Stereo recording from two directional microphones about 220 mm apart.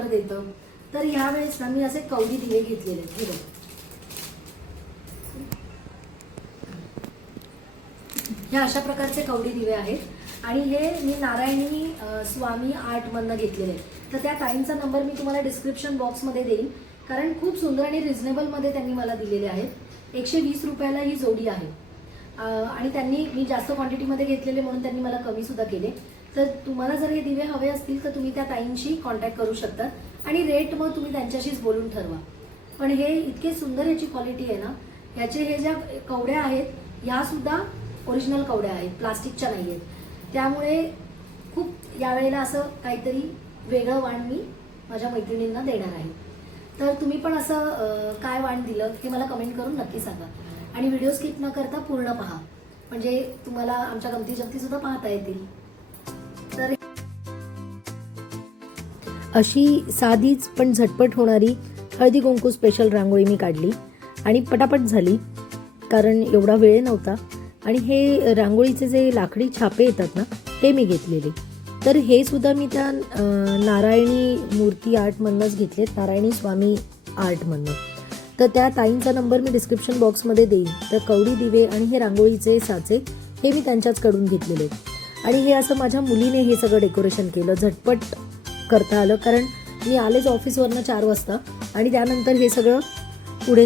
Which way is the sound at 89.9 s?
15° left (ahead or behind).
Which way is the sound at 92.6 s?
15° left (ahead or behind).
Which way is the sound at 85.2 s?
15° left (ahead or behind).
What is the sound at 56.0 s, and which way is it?
Music, centre (ahead or behind).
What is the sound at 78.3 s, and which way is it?
Speech, 10° left (ahead or behind).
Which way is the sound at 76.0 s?
15° left (ahead or behind).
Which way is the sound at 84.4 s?
Centre (ahead or behind).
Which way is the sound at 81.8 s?
15° left (ahead or behind).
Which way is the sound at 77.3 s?
Centre (ahead or behind).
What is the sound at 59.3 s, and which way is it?
Speech, 10° left (ahead or behind).